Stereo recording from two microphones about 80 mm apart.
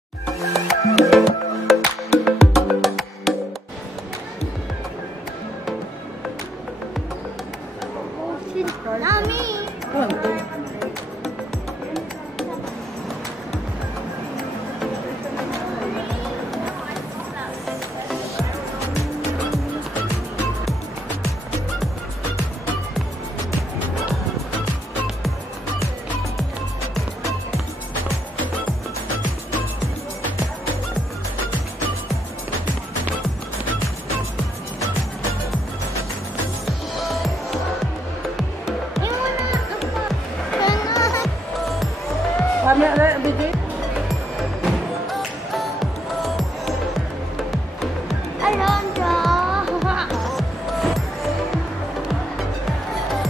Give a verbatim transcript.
Mommy. Ambil ada biji. Alonso.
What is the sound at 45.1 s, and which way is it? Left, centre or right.
Music, centre.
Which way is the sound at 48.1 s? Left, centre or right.
Centre.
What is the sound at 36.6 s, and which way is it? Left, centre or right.
Music, centre.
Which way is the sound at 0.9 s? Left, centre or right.
Centre.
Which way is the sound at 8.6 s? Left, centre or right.
Right.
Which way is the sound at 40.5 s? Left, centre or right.
Left.